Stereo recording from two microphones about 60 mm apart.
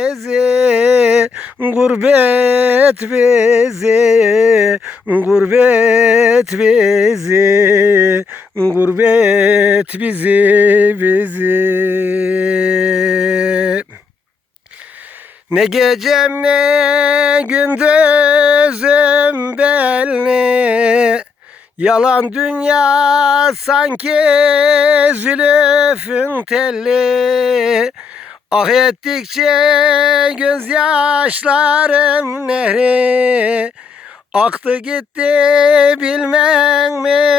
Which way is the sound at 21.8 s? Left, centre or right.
Centre.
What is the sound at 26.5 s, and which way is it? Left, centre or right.
Speech, centre.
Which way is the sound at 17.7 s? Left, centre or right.
Centre.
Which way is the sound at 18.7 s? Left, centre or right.
Centre.